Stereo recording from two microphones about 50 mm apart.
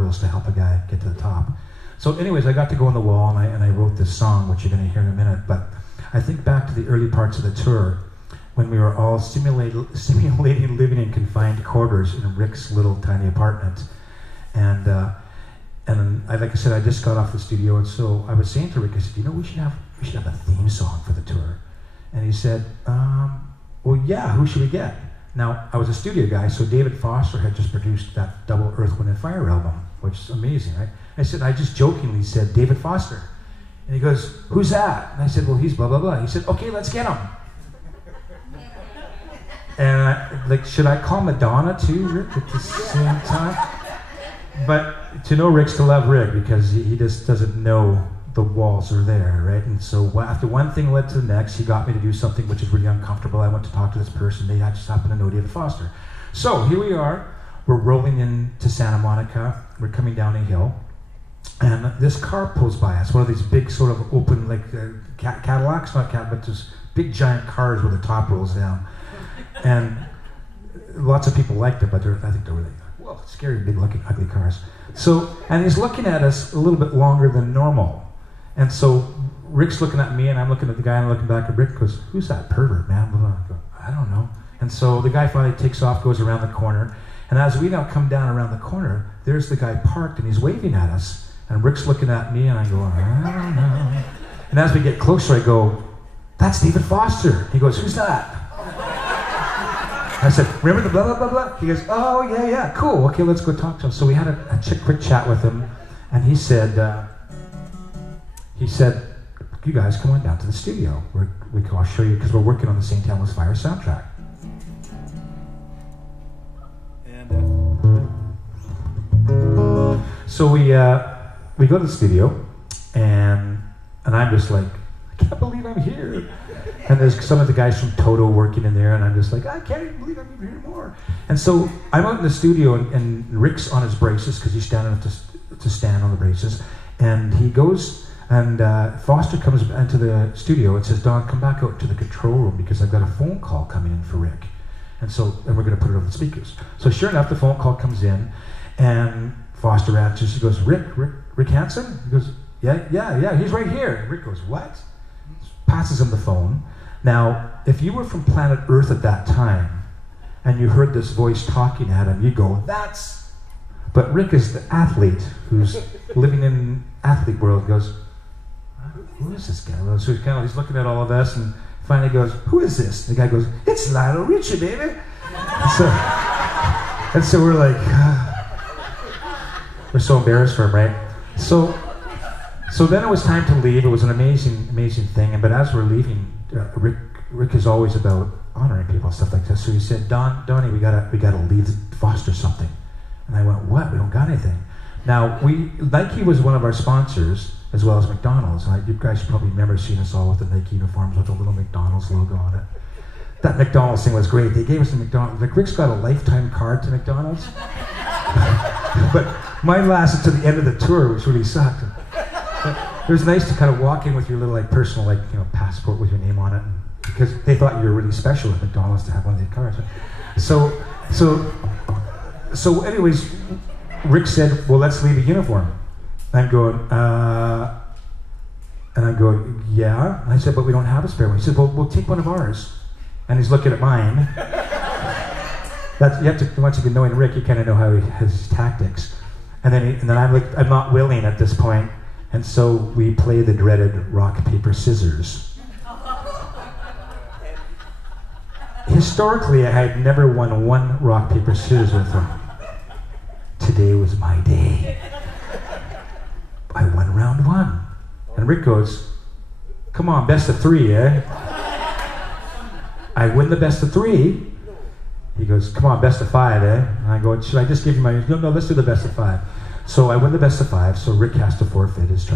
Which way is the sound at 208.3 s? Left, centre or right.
Centre.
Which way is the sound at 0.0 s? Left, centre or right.
Centre.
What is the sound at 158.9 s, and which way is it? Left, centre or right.
A man's voice, centre.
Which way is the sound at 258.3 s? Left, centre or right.
Centre.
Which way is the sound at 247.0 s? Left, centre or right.
Centre.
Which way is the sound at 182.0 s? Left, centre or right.
Left.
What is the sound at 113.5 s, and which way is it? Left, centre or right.
Speech, centre.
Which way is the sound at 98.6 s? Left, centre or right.
Left.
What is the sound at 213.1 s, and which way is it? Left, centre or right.
Speech, centre.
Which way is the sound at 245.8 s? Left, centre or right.
Left.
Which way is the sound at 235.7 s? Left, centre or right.
Centre.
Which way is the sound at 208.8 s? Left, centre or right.
Centre.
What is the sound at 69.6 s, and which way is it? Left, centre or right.
Speech, centre.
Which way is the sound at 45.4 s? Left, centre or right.
Centre.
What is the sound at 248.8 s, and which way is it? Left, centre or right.
A man's voice, centre.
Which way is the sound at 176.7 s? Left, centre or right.
Centre.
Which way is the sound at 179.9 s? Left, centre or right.
Centre.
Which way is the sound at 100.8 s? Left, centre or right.
Centre.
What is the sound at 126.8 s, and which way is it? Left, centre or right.
Speech, centre.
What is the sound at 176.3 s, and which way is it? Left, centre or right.
Music, left.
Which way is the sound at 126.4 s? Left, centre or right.
Centre.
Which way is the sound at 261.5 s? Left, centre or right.
Left.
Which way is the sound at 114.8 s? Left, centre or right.
Left.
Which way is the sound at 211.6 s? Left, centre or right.
Centre.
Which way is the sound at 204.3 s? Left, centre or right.
Centre.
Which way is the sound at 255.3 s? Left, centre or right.
Centre.